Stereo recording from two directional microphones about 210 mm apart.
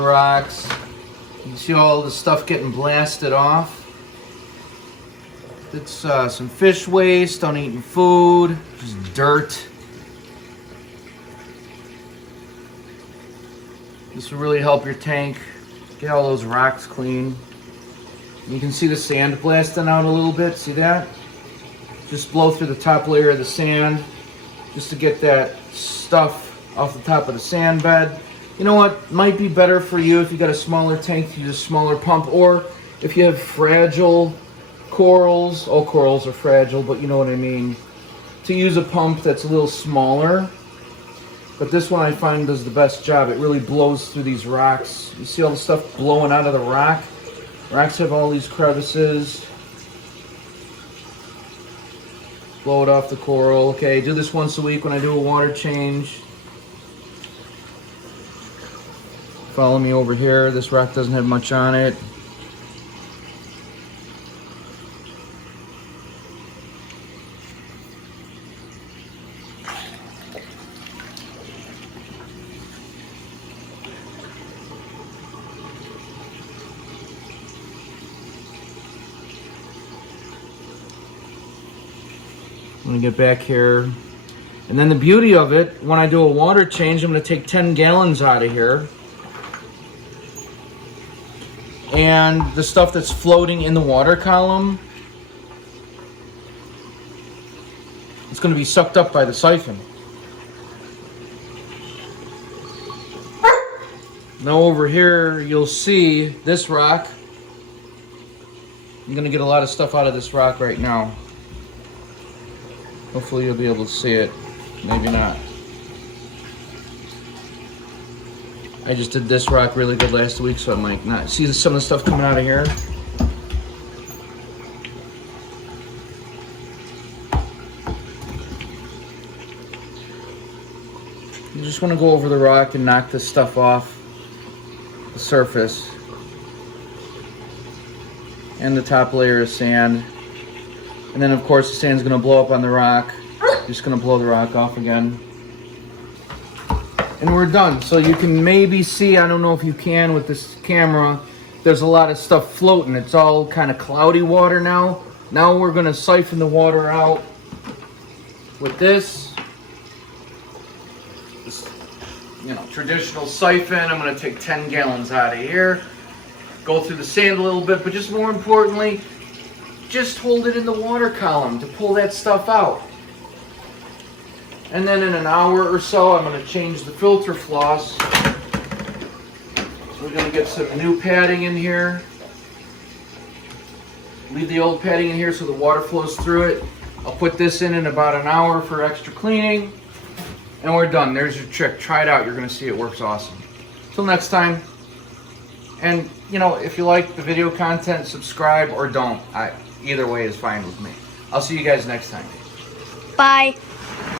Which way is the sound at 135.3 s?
20° left (ahead or behind).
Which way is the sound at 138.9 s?
25° left (ahead or behind).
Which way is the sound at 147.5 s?
25° left (ahead or behind).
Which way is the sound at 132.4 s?
15° left (ahead or behind).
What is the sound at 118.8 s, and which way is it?
Speech, 30° left (ahead or behind).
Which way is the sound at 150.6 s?
20° left (ahead or behind).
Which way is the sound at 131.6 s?
25° left (ahead or behind).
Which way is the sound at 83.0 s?
35° left (ahead or behind).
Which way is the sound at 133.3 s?
25° left (ahead or behind).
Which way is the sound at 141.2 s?
25° left (ahead or behind).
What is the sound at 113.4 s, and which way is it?
Speech, 25° left (ahead or behind).